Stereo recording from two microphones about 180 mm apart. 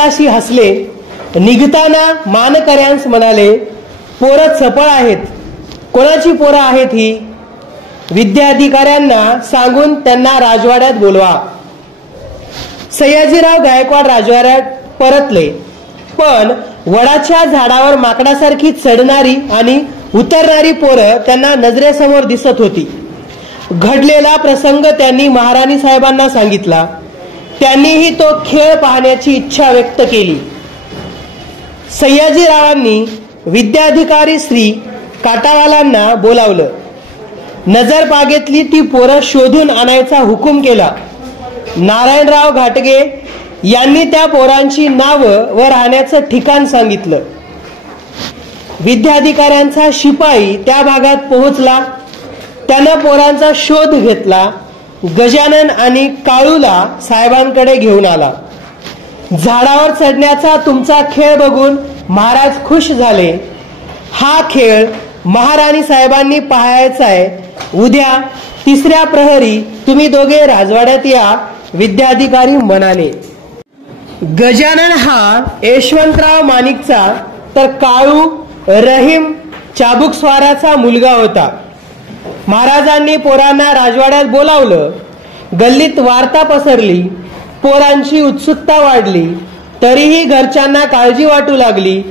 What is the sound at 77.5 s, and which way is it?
A man's voice, 35° right (ahead or behind).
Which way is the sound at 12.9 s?
45° left (ahead or behind).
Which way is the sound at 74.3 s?
55° right (ahead or behind).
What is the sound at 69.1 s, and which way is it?
Speech, 40° left (ahead or behind).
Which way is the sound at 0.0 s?
40° left (ahead or behind).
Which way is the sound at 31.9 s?
40° left (ahead or behind).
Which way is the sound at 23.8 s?
40° left (ahead or behind).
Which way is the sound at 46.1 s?
35° left (ahead or behind).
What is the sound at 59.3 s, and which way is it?
A woman's voice, 35° left (ahead or behind).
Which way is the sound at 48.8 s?
35° left (ahead or behind).